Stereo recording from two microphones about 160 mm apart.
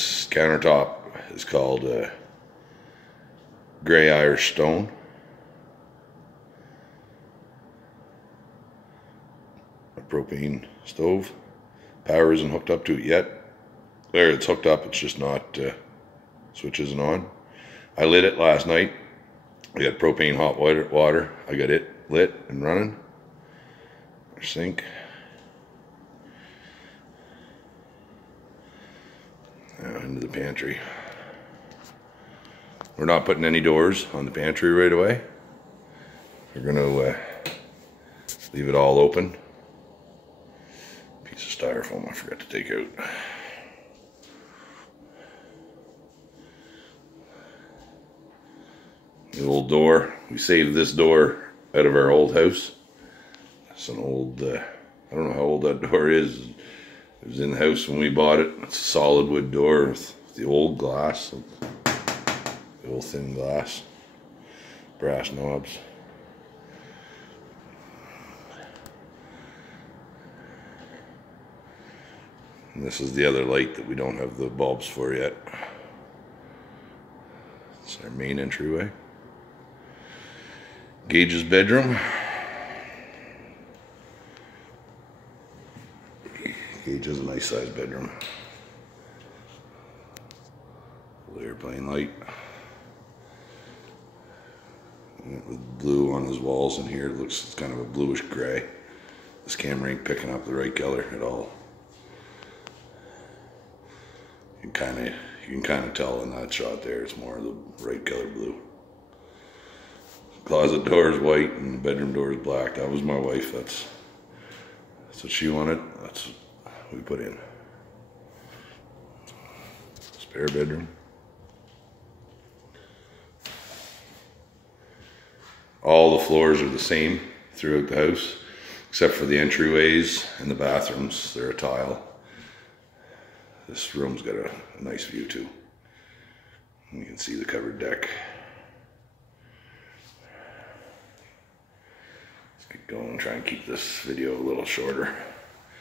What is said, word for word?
This countertop is called uh, Grey Irish Stone. A propane stove. Power isn't hooked up to it yet. There, it's hooked up, it's just not, uh, switch isn't on. I lit it last night. I got propane hot water, water. I got it lit and running. Our sink. Now into the pantry. We're not putting any doors on the pantry right away. We're going to uh, leave it all open. Piece of styrofoam I forgot to take out. The old door. We saved this door out of our old house. It's an old, uh, I don't know how old that door is. It was in the house when we bought it. It's a solid wood door with the old glass. The old thin glass. Brass knobs. And this is the other light that we don't have the bulbs for yet. It's our main entryway. Gage's bedroom. Gage has a nice sized bedroom. Little airplane light. With blue on his walls in here, it looks it's kind of a bluish gray. This camera ain't picking up the right color at all. You can kind of you can kind of tell in that shot there, it's more of the right color blue. Closet door is white and the bedroom door is black. That was my wife. That's that's what she wanted. That's what we put in. Spare bedroom. All the floors are the same throughout the house, except for the entryways and the bathrooms. They're a tile. This room's got a, a nice view too. You can see the covered deck. Let's get going and try and keep this video a little shorter.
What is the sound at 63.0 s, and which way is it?
Speech, centre (ahead or behind).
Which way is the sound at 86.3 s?
20° right (ahead or behind).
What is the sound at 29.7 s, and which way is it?
Speech, 10° left (ahead or behind).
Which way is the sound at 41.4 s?
10° left (ahead or behind).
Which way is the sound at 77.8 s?
5° right (ahead or behind).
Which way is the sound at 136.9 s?
5° right (ahead or behind).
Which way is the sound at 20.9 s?
5° left (ahead or behind).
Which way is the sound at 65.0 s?
5° right (ahead or behind).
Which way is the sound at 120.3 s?
5° left (ahead or behind).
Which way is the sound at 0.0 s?
Centre (ahead or behind).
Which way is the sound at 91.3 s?
Centre (ahead or behind).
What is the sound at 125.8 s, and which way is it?
Speech, 5° left (ahead or behind).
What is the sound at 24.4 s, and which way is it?
Speech, centre (ahead or behind).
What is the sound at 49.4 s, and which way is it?
Speech, 5° right (ahead or behind).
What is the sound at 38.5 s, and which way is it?
Speech, 10° left (ahead or behind).